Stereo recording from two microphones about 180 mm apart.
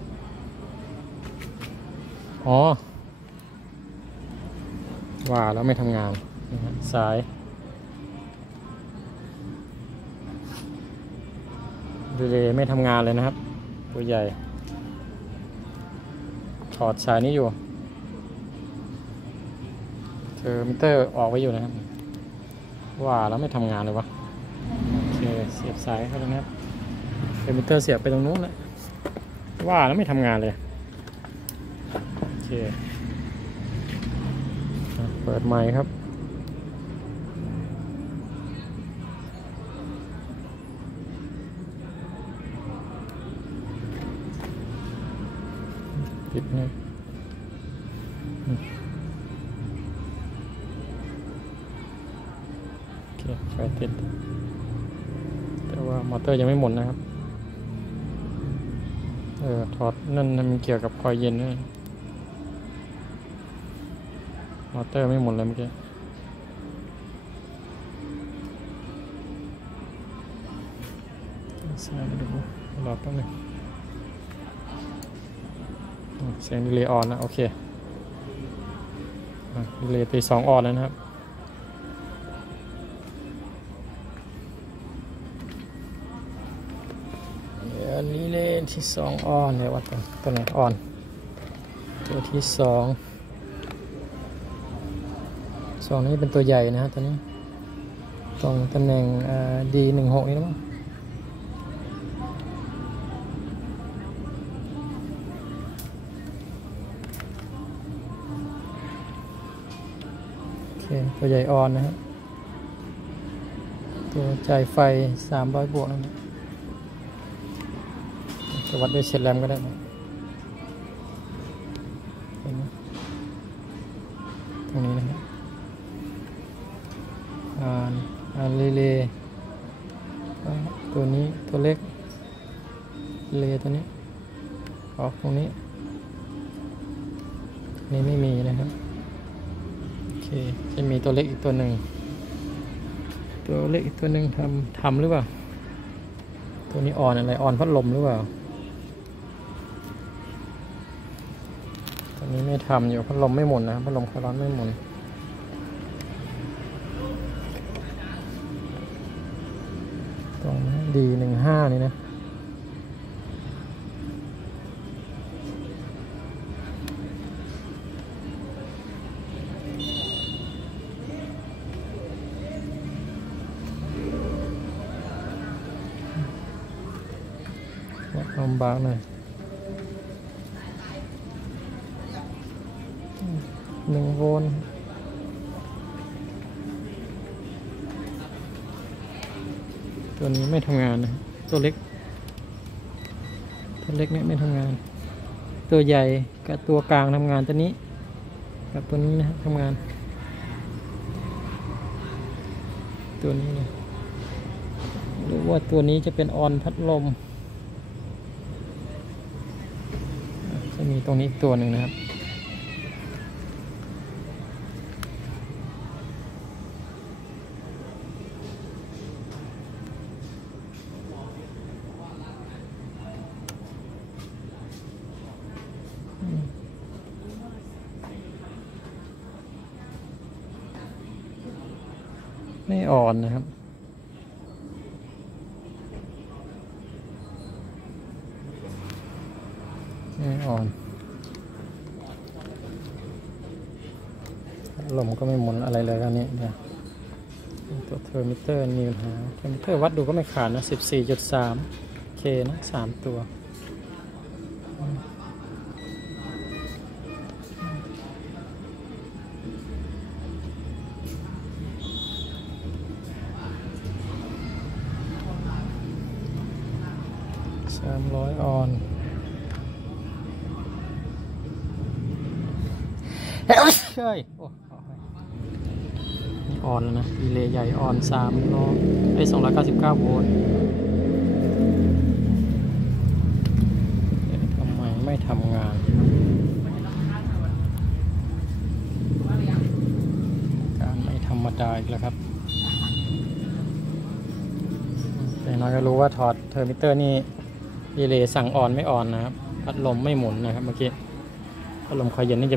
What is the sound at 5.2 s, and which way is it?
Speech, 20° right (ahead or behind).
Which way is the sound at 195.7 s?
5° left (ahead or behind).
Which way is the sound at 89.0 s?
20° right (ahead or behind).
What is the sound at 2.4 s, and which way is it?
Speech, 25° right (ahead or behind).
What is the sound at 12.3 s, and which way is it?
Speech, 10° right (ahead or behind).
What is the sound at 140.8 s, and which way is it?
Speech, centre (ahead or behind).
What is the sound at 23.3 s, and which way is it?
Speech, 5° left (ahead or behind).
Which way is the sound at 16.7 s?
5° right (ahead or behind).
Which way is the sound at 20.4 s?
Centre (ahead or behind).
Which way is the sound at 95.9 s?
20° right (ahead or behind).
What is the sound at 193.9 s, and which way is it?
Speech, centre (ahead or behind).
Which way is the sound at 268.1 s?
10° right (ahead or behind).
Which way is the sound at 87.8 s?
25° right (ahead or behind).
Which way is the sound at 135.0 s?
5° right (ahead or behind).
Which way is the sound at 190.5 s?
Centre (ahead or behind).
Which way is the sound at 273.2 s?
5° right (ahead or behind).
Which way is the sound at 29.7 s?
10° right (ahead or behind).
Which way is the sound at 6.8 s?
10° right (ahead or behind).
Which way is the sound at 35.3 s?
10° right (ahead or behind).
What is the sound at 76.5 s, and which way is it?
Speech, 5° right (ahead or behind).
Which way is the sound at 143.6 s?
15° left (ahead or behind).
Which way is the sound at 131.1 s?
10° right (ahead or behind).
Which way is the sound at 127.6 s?
5° right (ahead or behind).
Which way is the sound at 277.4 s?
5° left (ahead or behind).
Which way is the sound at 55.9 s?
5° right (ahead or behind).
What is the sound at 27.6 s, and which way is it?
Speech, 20° right (ahead or behind).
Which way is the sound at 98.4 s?
20° right (ahead or behind).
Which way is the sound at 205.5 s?
25° left (ahead or behind).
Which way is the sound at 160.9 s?
15° right (ahead or behind).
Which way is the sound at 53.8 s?
5° left (ahead or behind).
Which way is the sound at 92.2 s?
25° right (ahead or behind).